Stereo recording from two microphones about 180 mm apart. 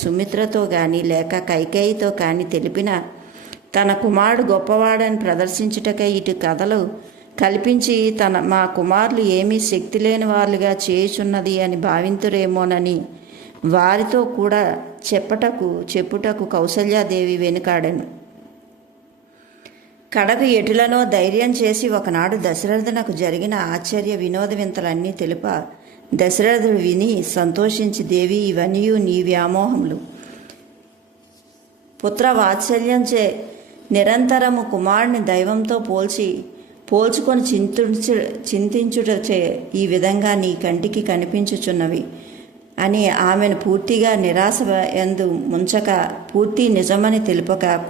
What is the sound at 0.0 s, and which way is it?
A woman's voice, 55° right (ahead or behind).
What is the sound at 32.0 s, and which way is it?
Speech, 45° right (ahead or behind).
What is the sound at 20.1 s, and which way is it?
A woman's voice, 55° right (ahead or behind).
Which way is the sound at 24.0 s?
55° right (ahead or behind).